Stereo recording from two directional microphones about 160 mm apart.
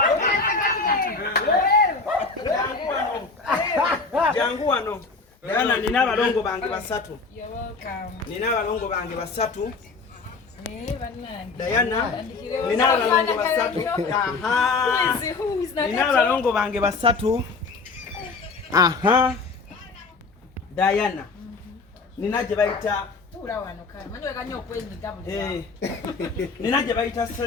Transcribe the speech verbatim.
Jangu wano. Bana nina balongo bange basatu. You're welcome. Nina balongo bange basatu. Eh banani. Diana. Nina balongo basatu. Aha. Who is who is not? Nina balongo bange basatu. Aha. Diana. Nina je baita. Tula wano kana. Manje kanyo kwenyi gabu. Eh. Nina je baita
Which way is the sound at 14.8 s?
15° left (ahead or behind).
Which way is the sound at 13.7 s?
20° left (ahead or behind).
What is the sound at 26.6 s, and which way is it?
Speech, 20° left (ahead or behind).